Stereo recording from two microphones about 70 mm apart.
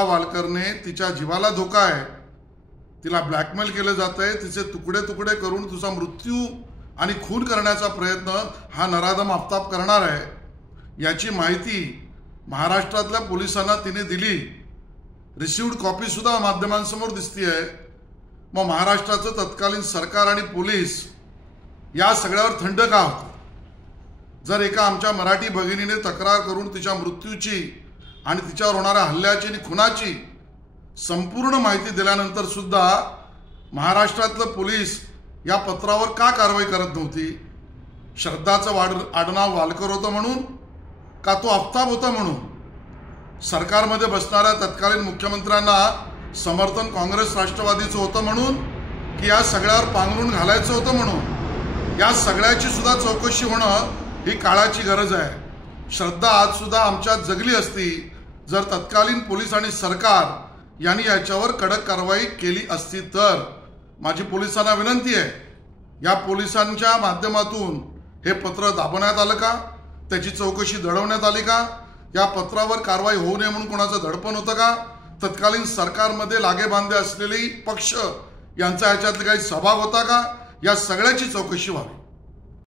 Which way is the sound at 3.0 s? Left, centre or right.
Left.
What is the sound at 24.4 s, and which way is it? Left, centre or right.
A man's voice, left.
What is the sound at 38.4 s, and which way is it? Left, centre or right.
Speech, left.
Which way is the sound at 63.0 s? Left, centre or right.
Left.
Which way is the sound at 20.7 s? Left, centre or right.
Left.